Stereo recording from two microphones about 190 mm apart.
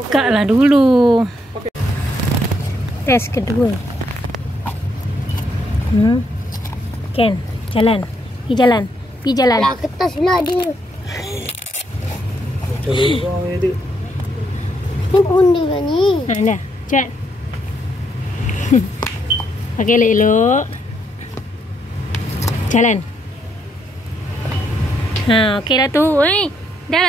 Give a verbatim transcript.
Buka lah dulu. Tes kedua. Hmm. Ken, jalan. Pergi jalan. Pergi jalan. Alah, kertas pula dia. Ni pun dia lah ni. Ha, dah. Cepat. Pakai elok-elok. Jalan. Ha, okey lah tu. Oi. Dah.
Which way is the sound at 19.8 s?
45° left (ahead or behind).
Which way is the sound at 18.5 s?
40° left (ahead or behind).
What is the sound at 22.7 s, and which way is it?
Speech, 40° left (ahead or behind).